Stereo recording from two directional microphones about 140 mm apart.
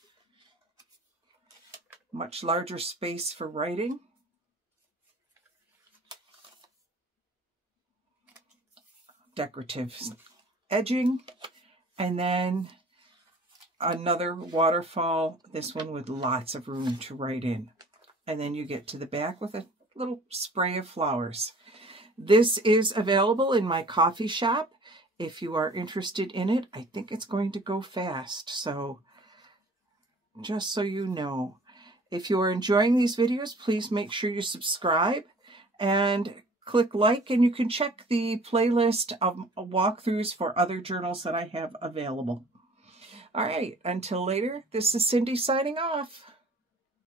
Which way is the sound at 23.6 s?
35° right (ahead or behind).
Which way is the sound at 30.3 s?
30° right (ahead or behind).